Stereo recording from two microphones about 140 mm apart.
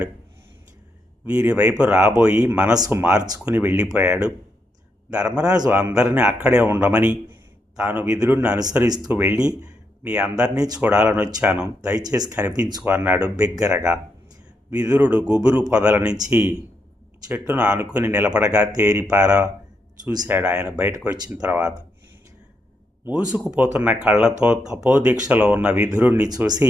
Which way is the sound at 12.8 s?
15° right (ahead or behind).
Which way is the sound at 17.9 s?
25° right (ahead or behind).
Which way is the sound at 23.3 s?
10° right (ahead or behind).